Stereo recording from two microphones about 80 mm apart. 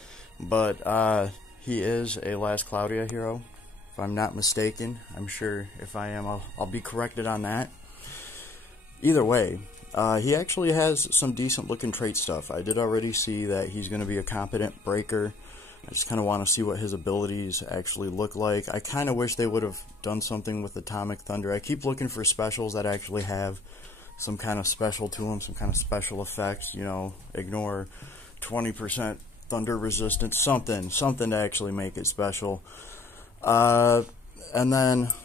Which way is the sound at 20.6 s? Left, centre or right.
Left.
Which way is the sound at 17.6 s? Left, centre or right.
Left.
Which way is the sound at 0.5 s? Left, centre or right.
Centre.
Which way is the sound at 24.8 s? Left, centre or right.
Left.